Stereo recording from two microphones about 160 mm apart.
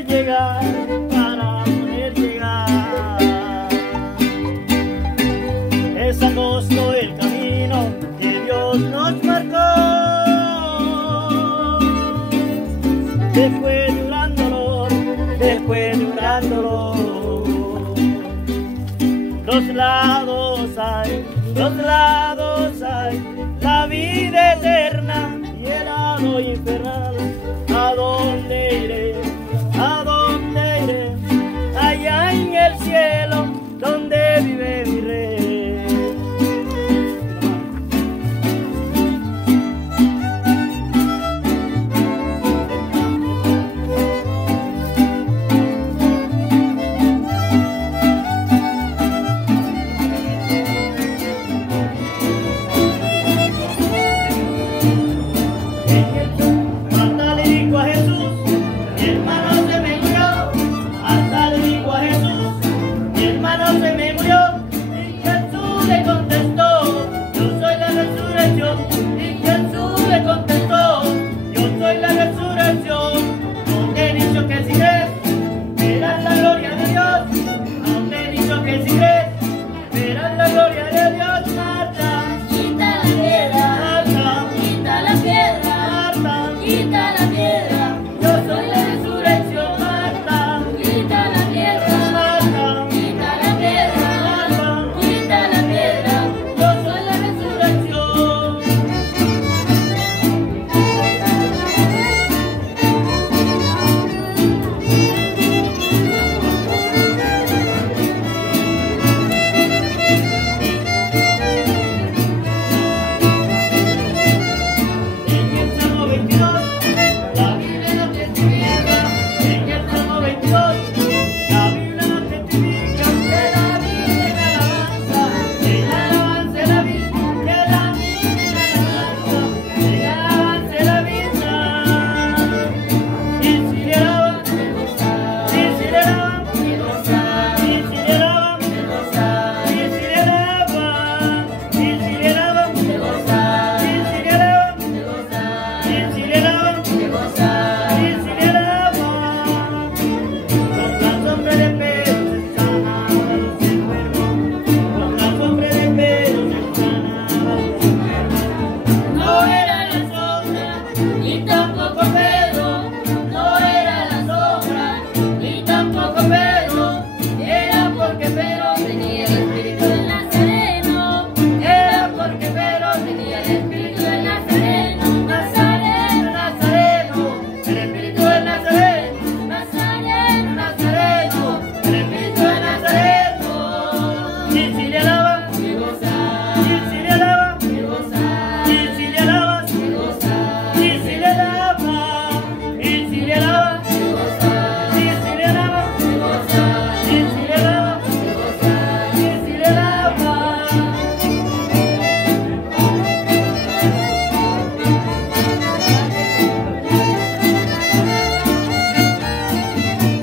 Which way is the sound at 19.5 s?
10° right (ahead or behind).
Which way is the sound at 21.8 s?
5° right (ahead or behind).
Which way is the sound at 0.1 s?
25° right (ahead or behind).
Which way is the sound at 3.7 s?
75° left (ahead or behind).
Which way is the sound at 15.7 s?
15° right (ahead or behind).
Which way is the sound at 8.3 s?
20° right (ahead or behind).